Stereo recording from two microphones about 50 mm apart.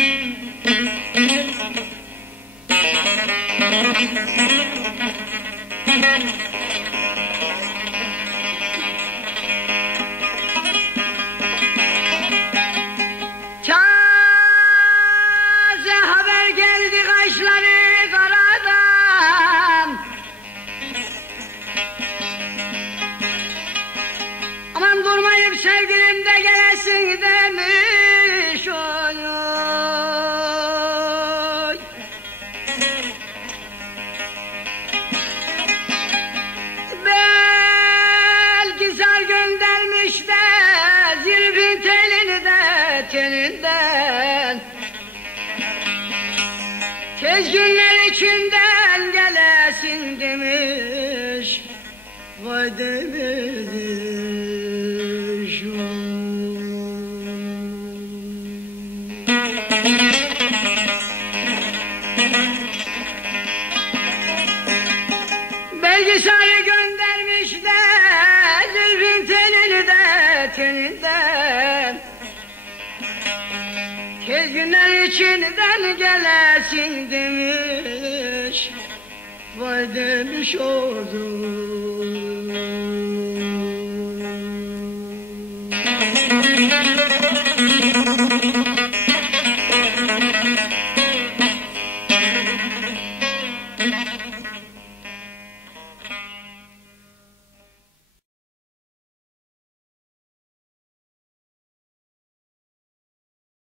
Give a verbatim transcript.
Tez günler içinden gelesin demiş, vay demiş, vay. Belgisarı göndermiş de zülfün tenini de teninden, tez günler içinden gelesin demiş, vay demiş oldum.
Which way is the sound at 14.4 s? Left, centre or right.
Right.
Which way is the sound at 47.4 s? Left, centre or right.
Right.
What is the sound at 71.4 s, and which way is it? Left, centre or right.
Carnatic music, right.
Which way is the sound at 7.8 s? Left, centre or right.
Right.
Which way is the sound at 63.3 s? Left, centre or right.
Right.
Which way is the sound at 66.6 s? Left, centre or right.
Right.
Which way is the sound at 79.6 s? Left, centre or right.
Right.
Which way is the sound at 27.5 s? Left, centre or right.
Centre.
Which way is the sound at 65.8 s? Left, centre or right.
Right.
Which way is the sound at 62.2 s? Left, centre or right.
Right.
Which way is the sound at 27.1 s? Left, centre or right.
Right.